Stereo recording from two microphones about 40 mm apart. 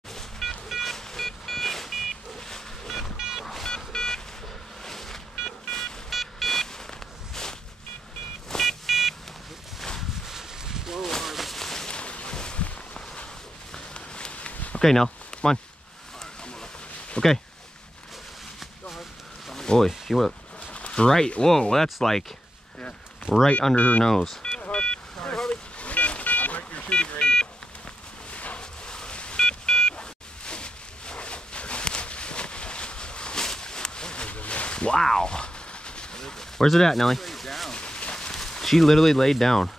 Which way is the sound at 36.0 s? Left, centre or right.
Centre.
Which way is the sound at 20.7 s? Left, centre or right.
Left.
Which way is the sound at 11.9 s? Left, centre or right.
Left.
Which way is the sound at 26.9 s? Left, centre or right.
Left.